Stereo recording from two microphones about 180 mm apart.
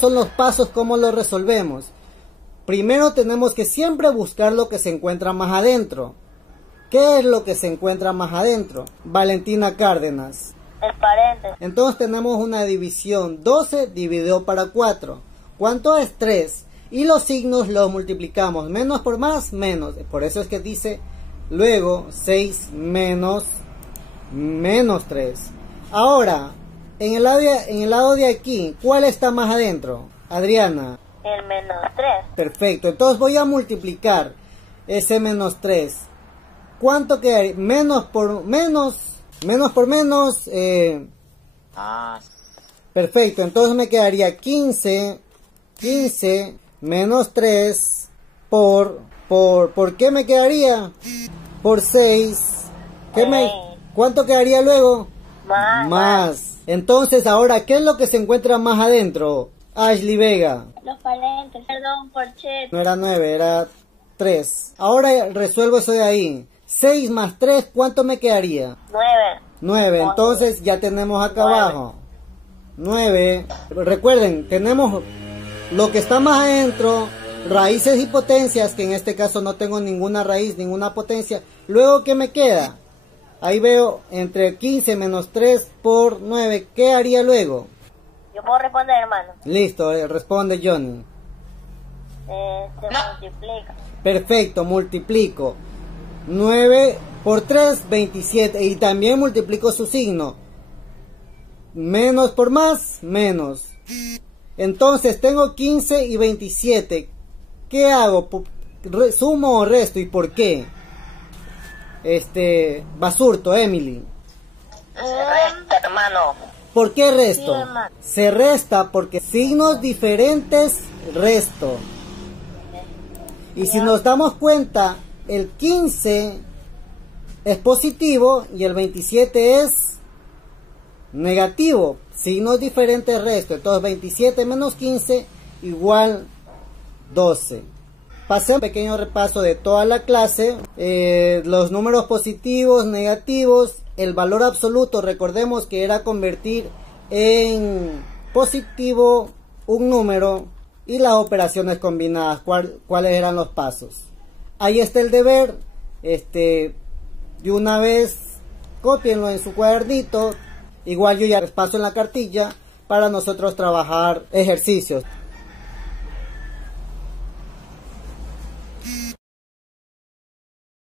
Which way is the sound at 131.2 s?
10° left (ahead or behind).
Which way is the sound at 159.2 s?
15° left (ahead or behind).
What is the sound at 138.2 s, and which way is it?
Speech, 15° left (ahead or behind).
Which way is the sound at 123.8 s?
15° left (ahead or behind).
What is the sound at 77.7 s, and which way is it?
Speech, 5° left (ahead or behind).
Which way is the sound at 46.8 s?
10° left (ahead or behind).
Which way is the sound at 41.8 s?
5° left (ahead or behind).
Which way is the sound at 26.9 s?
10° left (ahead or behind).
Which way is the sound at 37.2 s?
10° left (ahead or behind).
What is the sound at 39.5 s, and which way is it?
Speech, 15° left (ahead or behind).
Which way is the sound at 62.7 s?
15° left (ahead or behind).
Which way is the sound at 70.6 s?
10° left (ahead or behind).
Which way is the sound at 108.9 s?
25° right (ahead or behind).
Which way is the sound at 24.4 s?
10° left (ahead or behind).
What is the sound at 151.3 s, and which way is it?
Speech, 10° left (ahead or behind).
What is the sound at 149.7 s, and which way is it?
Speech, 10° left (ahead or behind).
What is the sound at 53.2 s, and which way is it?
Speech, 10° left (ahead or behind).